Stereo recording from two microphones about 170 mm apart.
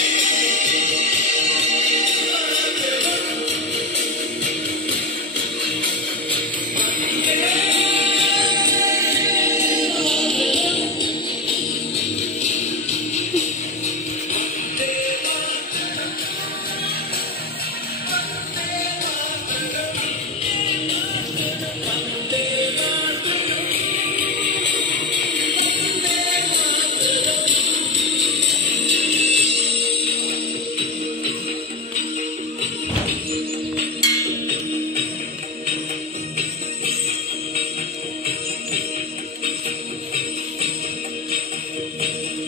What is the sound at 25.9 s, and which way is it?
Music, 30° right (ahead or behind).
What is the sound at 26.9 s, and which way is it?
Music, 90° right.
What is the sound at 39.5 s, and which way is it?
Music, 35° right (ahead or behind).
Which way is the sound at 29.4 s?
90° right.